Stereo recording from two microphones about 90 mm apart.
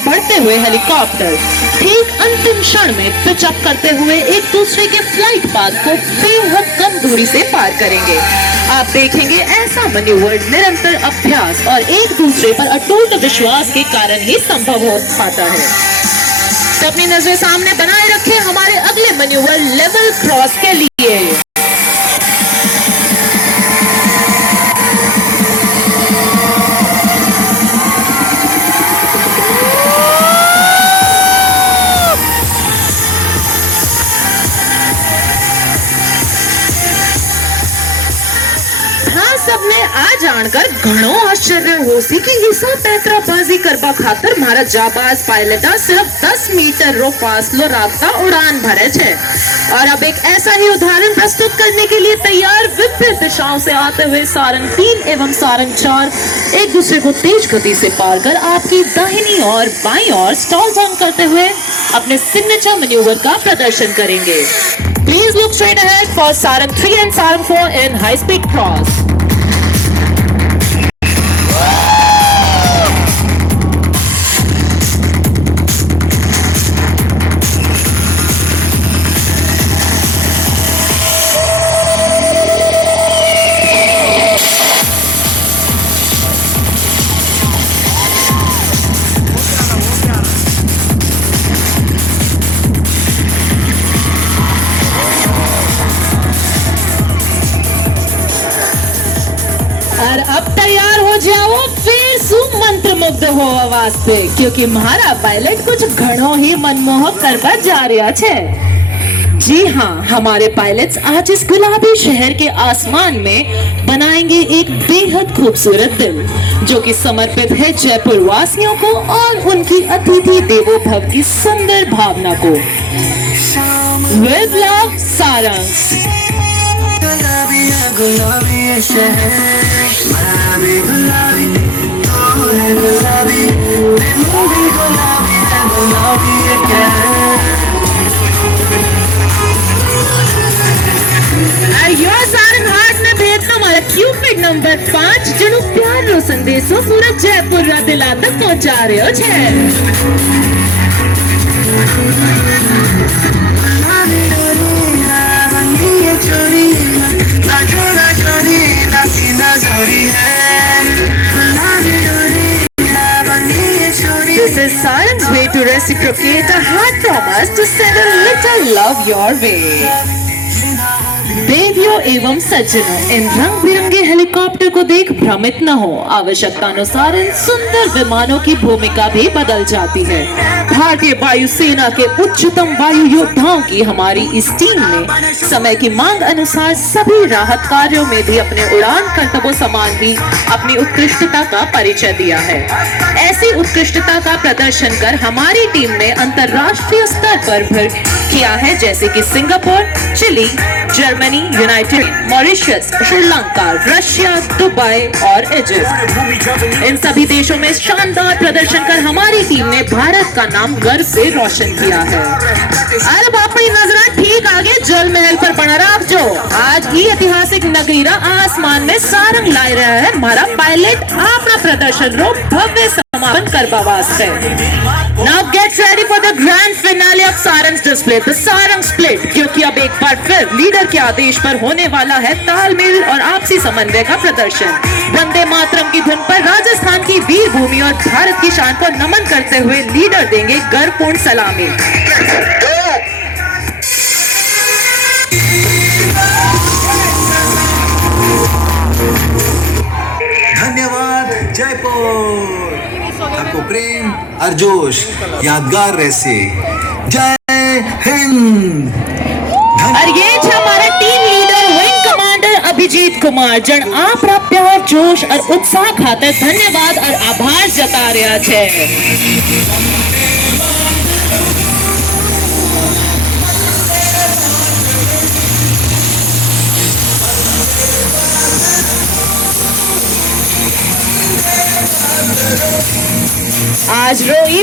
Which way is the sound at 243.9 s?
30° right (ahead or behind).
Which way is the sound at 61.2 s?
65° right (ahead or behind).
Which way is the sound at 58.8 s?
25° right (ahead or behind).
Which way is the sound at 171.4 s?
45° right (ahead or behind).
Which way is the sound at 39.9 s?
30° right (ahead or behind).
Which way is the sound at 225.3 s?
25° right (ahead or behind).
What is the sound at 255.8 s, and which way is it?
Speech, 40° right (ahead or behind).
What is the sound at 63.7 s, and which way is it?
Speech, 35° right (ahead or behind).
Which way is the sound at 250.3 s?
35° right (ahead or behind).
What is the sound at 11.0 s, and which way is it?
Music, 50° right (ahead or behind).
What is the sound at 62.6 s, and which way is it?
Speech, 55° right (ahead or behind).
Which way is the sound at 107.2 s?
30° right (ahead or behind).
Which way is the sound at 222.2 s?
25° right (ahead or behind).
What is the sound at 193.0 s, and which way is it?
Speech, 40° right (ahead or behind).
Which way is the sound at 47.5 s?
35° right (ahead or behind).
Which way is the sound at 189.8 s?
45° right (ahead or behind).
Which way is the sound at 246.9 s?
30° right (ahead or behind).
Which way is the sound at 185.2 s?
35° right (ahead or behind).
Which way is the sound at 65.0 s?
40° right (ahead or behind).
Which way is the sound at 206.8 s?
25° right (ahead or behind).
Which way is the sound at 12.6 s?
50° left (ahead or behind).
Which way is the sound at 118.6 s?
45° right (ahead or behind).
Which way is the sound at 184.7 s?
60° right (ahead or behind).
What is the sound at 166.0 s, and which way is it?
Speech, 30° right (ahead or behind).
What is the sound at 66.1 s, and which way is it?
Speech, 30° right (ahead or behind).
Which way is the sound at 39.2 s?
40° right (ahead or behind).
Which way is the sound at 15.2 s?
40° right (ahead or behind).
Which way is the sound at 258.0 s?
20° right (ahead or behind).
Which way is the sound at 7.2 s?
40° right (ahead or behind).